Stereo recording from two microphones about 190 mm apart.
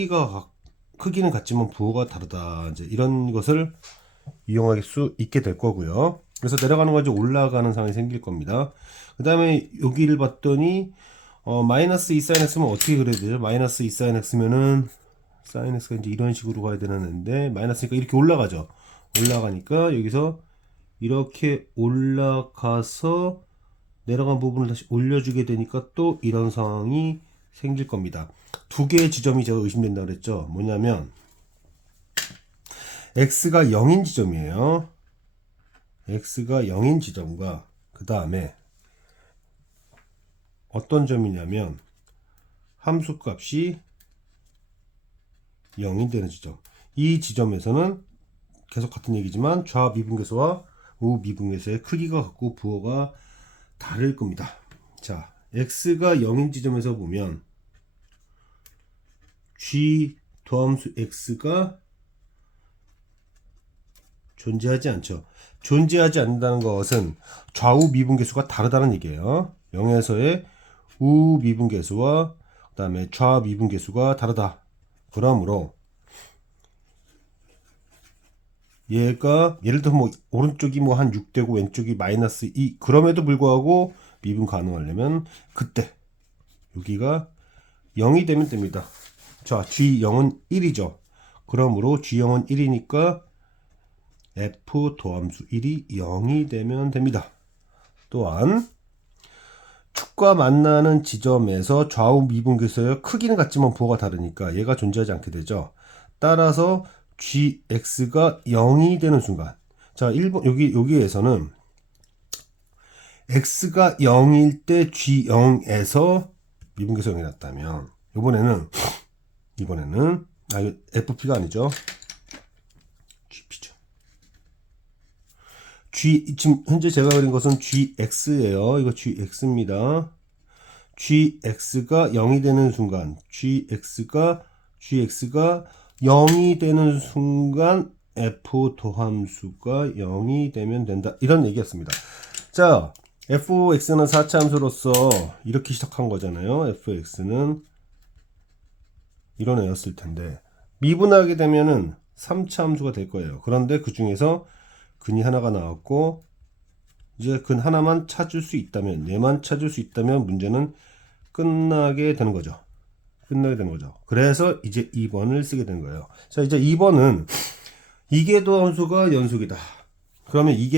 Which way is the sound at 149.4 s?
35° right (ahead or behind).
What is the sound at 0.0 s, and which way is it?
Speech, 35° right (ahead or behind).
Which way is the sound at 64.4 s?
40° right (ahead or behind).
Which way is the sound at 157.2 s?
35° right (ahead or behind).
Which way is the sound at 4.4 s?
10° right (ahead or behind).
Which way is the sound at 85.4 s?
40° right (ahead or behind).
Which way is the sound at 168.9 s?
45° right (ahead or behind).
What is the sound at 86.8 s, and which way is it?
Speech, 40° right (ahead or behind).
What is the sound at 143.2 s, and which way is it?
Speech, 40° right (ahead or behind).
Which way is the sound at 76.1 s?
40° right (ahead or behind).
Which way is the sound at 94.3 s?
35° right (ahead or behind).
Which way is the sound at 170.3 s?
35° right (ahead or behind).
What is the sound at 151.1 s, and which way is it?
Speech, 30° right (ahead or behind).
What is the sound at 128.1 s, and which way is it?
Speech, 35° right (ahead or behind).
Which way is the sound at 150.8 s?
10° right (ahead or behind).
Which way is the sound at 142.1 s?
20° right (ahead or behind).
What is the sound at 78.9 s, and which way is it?
Speech, 35° right (ahead or behind).